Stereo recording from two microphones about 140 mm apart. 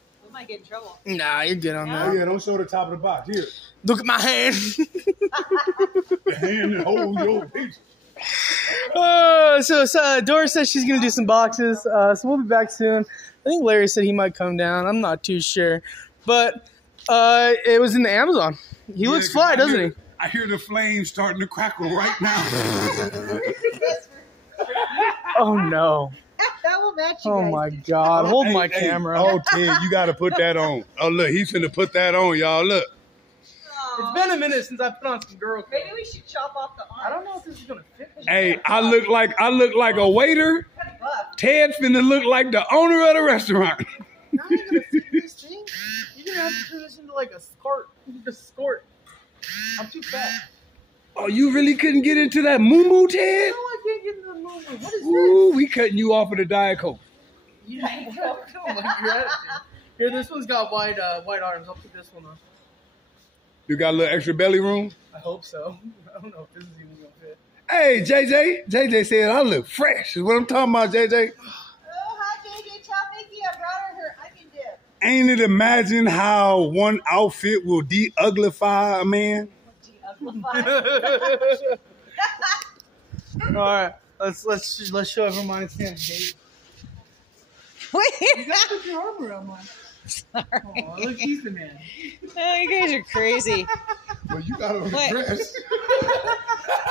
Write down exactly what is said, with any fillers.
We might get in trouble. Nah, you're good on no? that. Oh, yeah, don't show the top of the box. Here. Look at my hand. The hand that holds your pizza. Oh, so, so uh, Doris says she's going to do some boxes, uh, so we'll be back soon. I think Larry said he might come down. I'm not too sure. But uh, it was in the Amazon. He yeah, looks fly, I doesn't hear, he? I hear the flames starting to crackle right now. Oh, no. That will match you. Oh, guys. My God. Hold hey, my hey, camera. Oh, Ted, you got to put that on. Oh, look, he's finna put that on, y'all. Look. It's been a minute since I put on some girl clothes. Maybe we should chop off the arms. I don't know if this is gonna fit. Hey, I look like I look like a waiter. Ted's finna look like the owner of the restaurant. Now you're gonna fit this thing. You're gonna have to turn this into like a skirt. A skirt. I'm too fat. Oh, you really couldn't get into that moo-moo, Ted? No, I can't get into the moo-moo. What is Ooh, this? We cutting you off of the Diet Coke. You Diet Coke? Oh my God. Here, this one's got wide, uh, wide arms. I'll put this one on. You got a little extra belly room? I hope so. I don't know if this is even going to fit. Hey, J J. J J said I look fresh. Is what I'm talking about, J J. Oh, hi, J J. Tell Mickey I brought her her onion dip. Ain't it imagine how one outfit will de-uglify a man? De-uglify? All right. Let's, let's, let's show everyone my Wait. You got to put your arm around mine. Sorry. Oh, look, he's the man. Oh, you guys are crazy. Well, you got to dress.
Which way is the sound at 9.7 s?
Centre (ahead or behind).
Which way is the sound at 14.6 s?
10° left (ahead or behind).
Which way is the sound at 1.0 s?
15° left (ahead or behind).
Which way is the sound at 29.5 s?
35° right (ahead or behind).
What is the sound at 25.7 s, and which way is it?
Speech, 30° right (ahead or behind).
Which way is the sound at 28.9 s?
20° right (ahead or behind).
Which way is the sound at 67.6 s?
Centre (ahead or behind).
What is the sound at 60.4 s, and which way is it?
A man's voice, 25° right (ahead or behind).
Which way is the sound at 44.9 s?
60° right (ahead or behind).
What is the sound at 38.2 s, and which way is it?
A man's voice, 5° left (ahead or behind).